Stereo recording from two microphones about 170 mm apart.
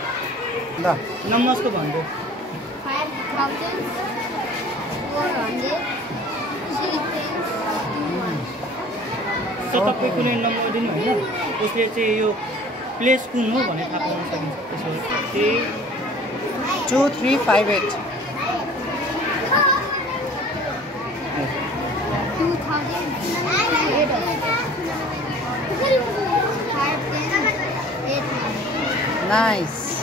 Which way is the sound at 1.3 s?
50° right (ahead or behind).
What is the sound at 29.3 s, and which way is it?
Speech, 5° left (ahead or behind).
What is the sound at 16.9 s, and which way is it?
Speech, 5° left (ahead or behind).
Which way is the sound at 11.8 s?
50° right (ahead or behind).